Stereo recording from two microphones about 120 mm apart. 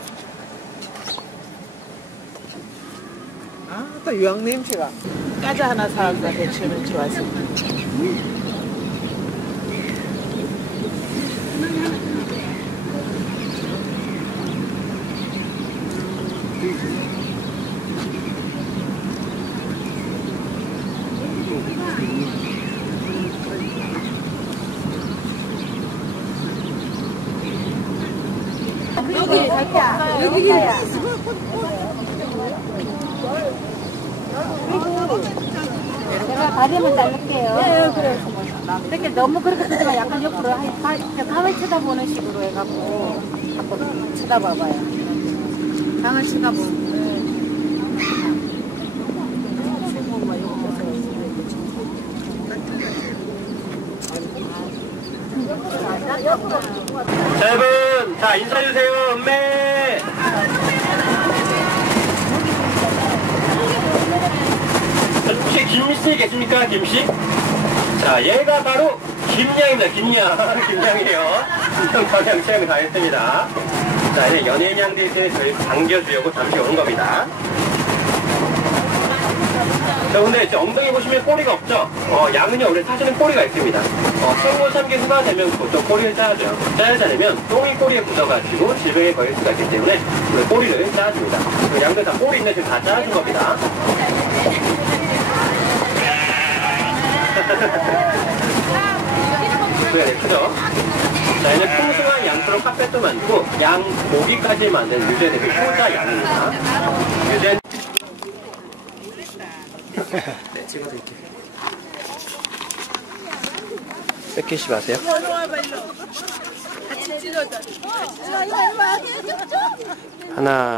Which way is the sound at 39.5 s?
20° right (ahead or behind).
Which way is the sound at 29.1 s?
20° left (ahead or behind).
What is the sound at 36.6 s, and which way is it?
Speech, 30° left (ahead or behind).